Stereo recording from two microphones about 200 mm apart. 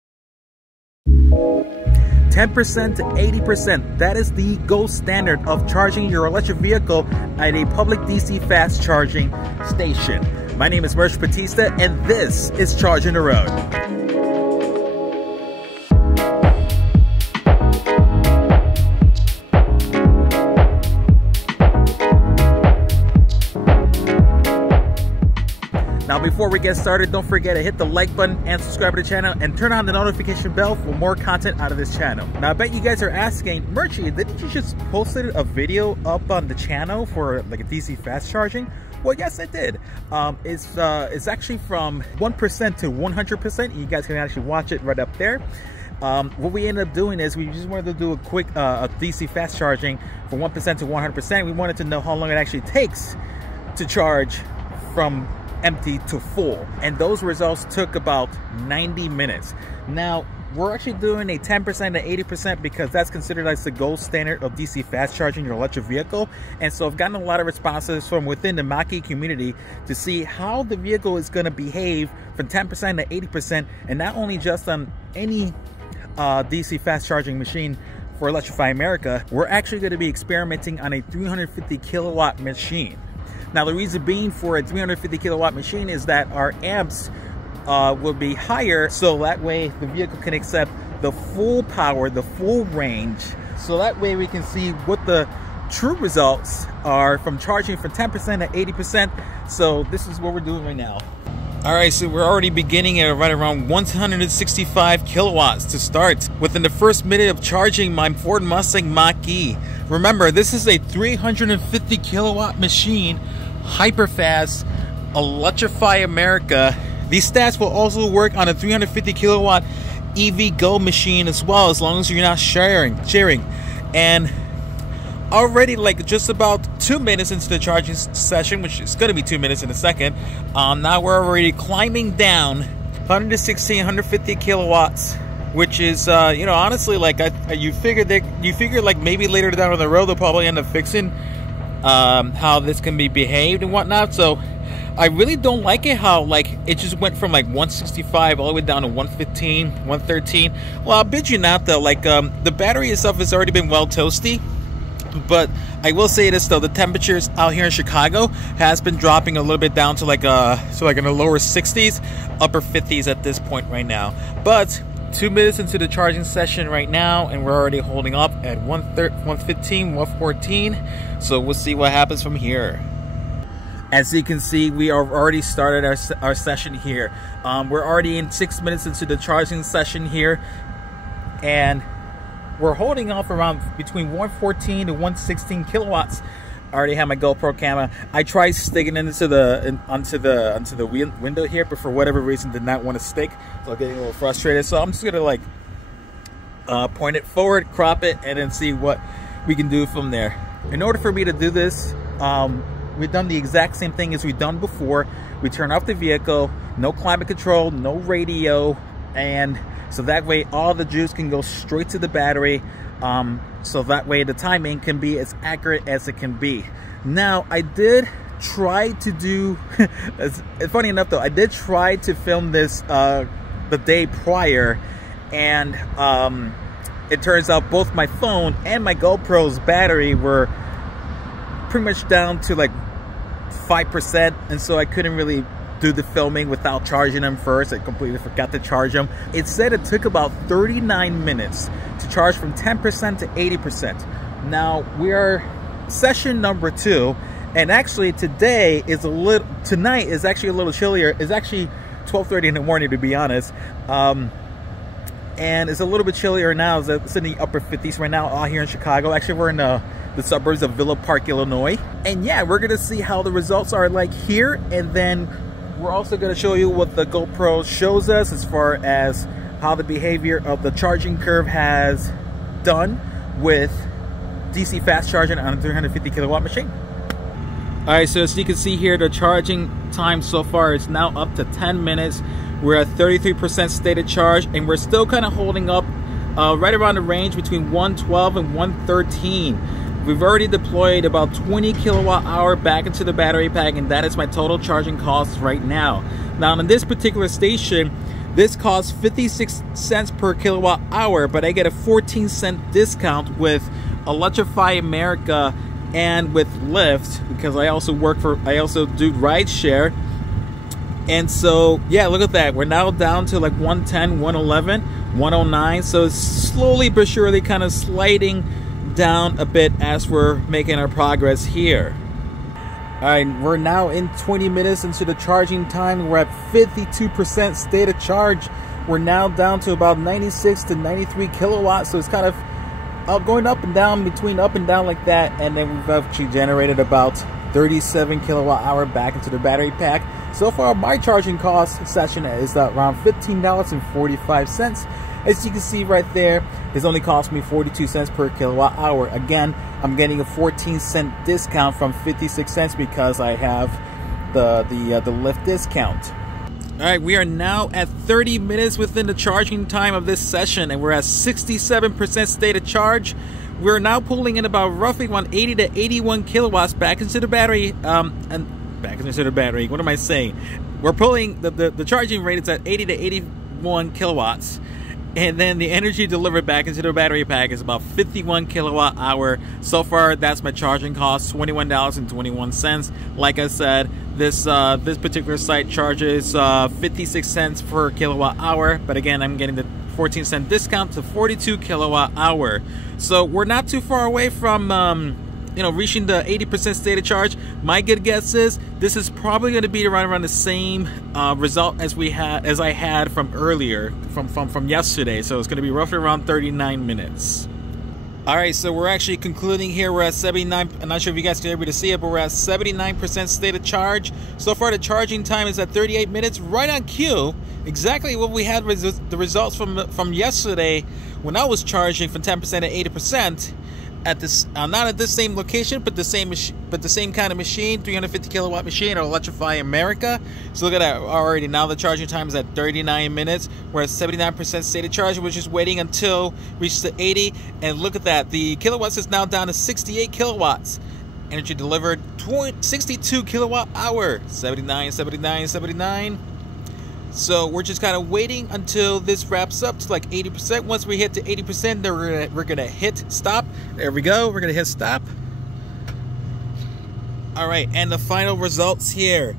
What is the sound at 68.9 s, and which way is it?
Speech, 15° left (ahead or behind).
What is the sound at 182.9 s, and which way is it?
Speech, 5° right (ahead or behind).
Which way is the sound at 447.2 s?
Centre (ahead or behind).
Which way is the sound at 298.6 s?
Centre (ahead or behind).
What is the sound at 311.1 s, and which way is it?
Speech, centre (ahead or behind).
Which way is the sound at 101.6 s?
10° left (ahead or behind).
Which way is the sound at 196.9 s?
Centre (ahead or behind).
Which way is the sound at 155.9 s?
10° left (ahead or behind).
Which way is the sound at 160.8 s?
10° left (ahead or behind).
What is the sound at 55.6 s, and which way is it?
Speech, 15° left (ahead or behind).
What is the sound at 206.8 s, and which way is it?
Speech, 15° left (ahead or behind).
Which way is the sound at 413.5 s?
5° right (ahead or behind).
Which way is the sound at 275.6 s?
10° left (ahead or behind).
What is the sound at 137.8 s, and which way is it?
A man's voice, centre (ahead or behind).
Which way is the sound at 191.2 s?
20° left (ahead or behind).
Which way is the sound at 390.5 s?
5° right (ahead or behind).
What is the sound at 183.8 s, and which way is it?
Speech, centre (ahead or behind).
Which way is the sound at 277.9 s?
5° right (ahead or behind).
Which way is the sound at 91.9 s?
15° left (ahead or behind).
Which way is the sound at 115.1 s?
15° left (ahead or behind).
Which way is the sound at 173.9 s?
15° left (ahead or behind).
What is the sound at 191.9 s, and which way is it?
Speech, 5° left (ahead or behind).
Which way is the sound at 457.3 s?
10° right (ahead or behind).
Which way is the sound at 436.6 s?
Centre (ahead or behind).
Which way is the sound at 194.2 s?
15° left (ahead or behind).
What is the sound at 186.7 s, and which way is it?
Speech, 5° left (ahead or behind).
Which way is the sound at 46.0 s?
15° left (ahead or behind).